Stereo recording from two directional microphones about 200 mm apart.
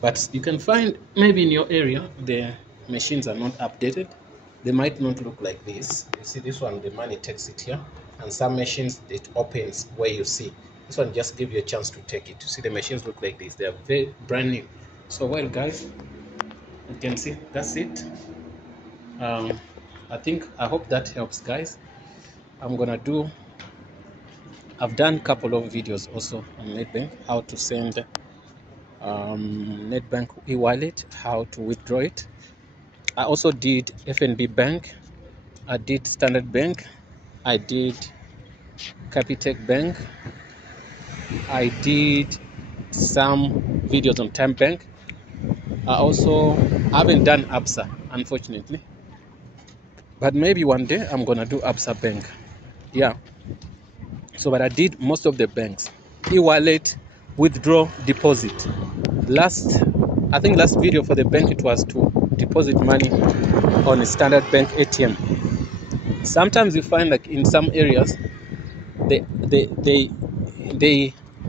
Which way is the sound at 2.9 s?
15° right (ahead or behind).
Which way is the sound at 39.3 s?
5° right (ahead or behind).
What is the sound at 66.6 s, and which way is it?
Speech, 5° left (ahead or behind).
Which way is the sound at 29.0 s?
20° right (ahead or behind).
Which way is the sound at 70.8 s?
55° right (ahead or behind).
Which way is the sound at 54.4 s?
10° right (ahead or behind).